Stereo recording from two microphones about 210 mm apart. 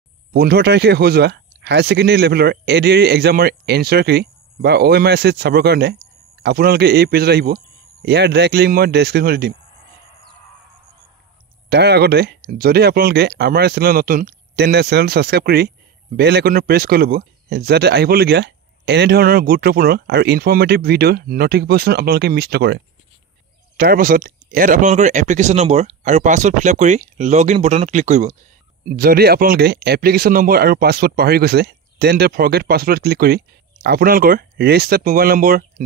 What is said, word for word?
পোন্ধৰ তাৰিখে হৈ যোৱা হায়াৰ ছেকেণ্ডেৰী লেভেলৰ A D R E এক্সামৰ answer কি বা অ' এম আৰ চিট চাবৰ কাৰণে আপোনালোকে এই পেজত আহিব। ইয়াৰ ডাইৰেক্ট লিংক মই ডেছক্ৰিপশ্যনত দিম। তাৰ আগতে যদি আপোনালোকে আমাৰ চেনেল নতুন তেন্তে চেনেলটো ছাবস্ক্ৰাইব কৰি বেল আইকনটো প্ৰেছ কৰি ল'ব, যাতে আহিবলগীয়া এনেধৰণৰ গুৰুত্বপূৰ্ণ আৰু ইনফৰ্মেটিভ ভিডিঅ'ৰ নটিফিকেশ্যন আপোনালোকে মিছ নকৰে। তাৰ পাছত ইয়াত আপোনালোকৰ এপ্লিকেশ্যন নম্বৰ আৰু পাছৱৰ্ড ফিল আপ কৰি লগ ইন বটনত ক্লিক কৰিব। যদি আপোনালোকে এপ্লিকেশ্যন নম্বৰ আৰু পাছৱৰ্ড পাহৰি গৈছে তেন্তে ফৰগেট পাছৱৰ্ডত ক্লিক কৰি আপোনালোকৰ ৰেজিষ্টাৰ্ড মোবাইল নম্বৰ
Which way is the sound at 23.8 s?
45° right (ahead or behind).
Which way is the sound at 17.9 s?
50° right (ahead or behind).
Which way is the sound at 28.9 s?
45° right (ahead or behind).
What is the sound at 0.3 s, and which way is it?
Speech, 50° right (ahead or behind).